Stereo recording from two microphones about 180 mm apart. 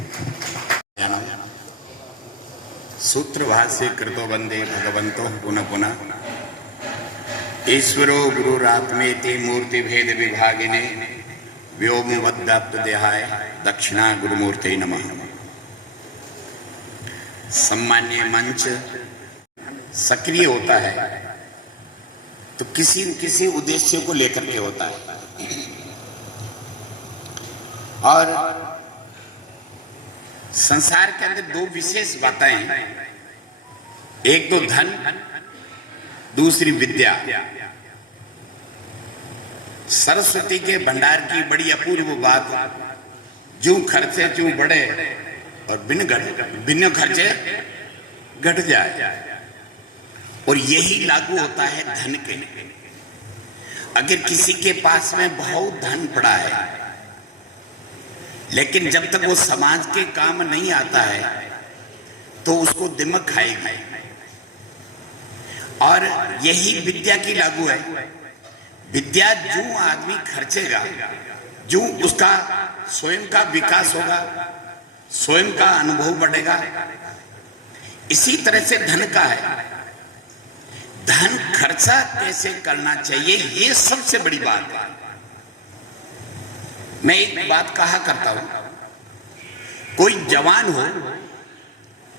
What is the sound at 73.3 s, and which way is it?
A man's voice, 90° left.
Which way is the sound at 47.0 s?
90° left.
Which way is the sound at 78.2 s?
90° left.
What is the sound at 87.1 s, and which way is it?
A man's voice, 90° left.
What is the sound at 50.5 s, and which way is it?
A man's voice, 90° left.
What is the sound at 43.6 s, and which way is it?
A man's voice, 90° left.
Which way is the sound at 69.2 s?
90° left.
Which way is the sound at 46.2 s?
90° left.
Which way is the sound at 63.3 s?
90° left.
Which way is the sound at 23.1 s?
90° left.